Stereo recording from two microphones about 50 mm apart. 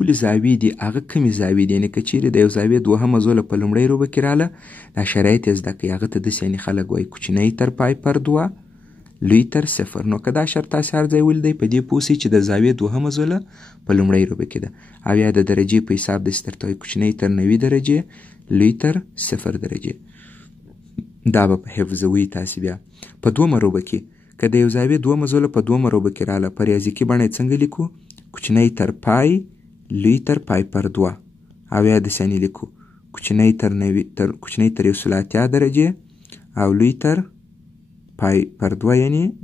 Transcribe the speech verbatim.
ولې زاویې دي هغه کمې زاویې دي، یعنې که چیرې د یو زاویې دوهمه زوله په لومړۍ روبه کې راله دا شرایط یې زده کوي، هغه ته داسې یعنې خلک وایي کوچنی تر پای پر دوه لوی تر صفر. نو که دا شرط تاسې هر ځای ولیدئ په دې پوه سئ چې د زاویې دوهمه زوله په لومړۍ روبه کې ده. او یا د درجې په حساب داسې درته وایي کوچنی تر نوي درجې لوی تر صفر درجې. دا به په حفظوي تاسې بیا په دومه روبه کې که د یو زاویې دومه زوله په دومه روبه کې راله په ریاضیکي بڼه یې څنګه لیکو کوچنی تر پای لوی تر پای پر دوه. او یا داسې یعنې لیکو کوچنی تر نوي تر کوچنی تر یو سل اتیا درجې او لوی تر پای پر دوه یعنې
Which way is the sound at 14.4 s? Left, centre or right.
Left.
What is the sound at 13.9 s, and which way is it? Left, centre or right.
Speech, centre.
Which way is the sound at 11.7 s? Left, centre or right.
Centre.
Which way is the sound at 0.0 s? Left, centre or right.
Left.